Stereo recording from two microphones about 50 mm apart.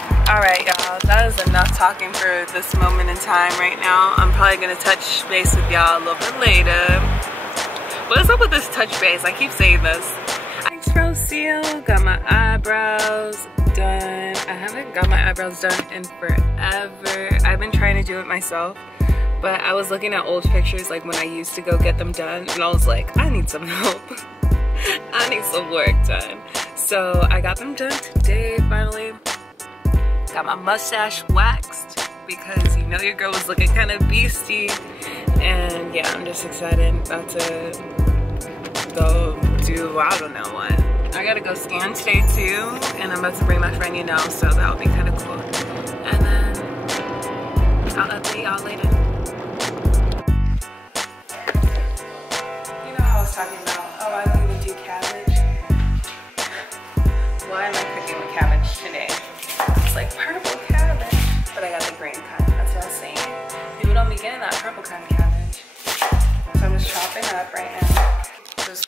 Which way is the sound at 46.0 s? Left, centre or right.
Centre.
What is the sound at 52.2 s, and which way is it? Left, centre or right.
Music, centre.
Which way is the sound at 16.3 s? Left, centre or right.
Centre.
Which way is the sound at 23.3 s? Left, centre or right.
Centre.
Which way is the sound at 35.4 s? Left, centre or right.
Centre.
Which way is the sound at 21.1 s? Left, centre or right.
Centre.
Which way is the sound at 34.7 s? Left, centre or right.
Centre.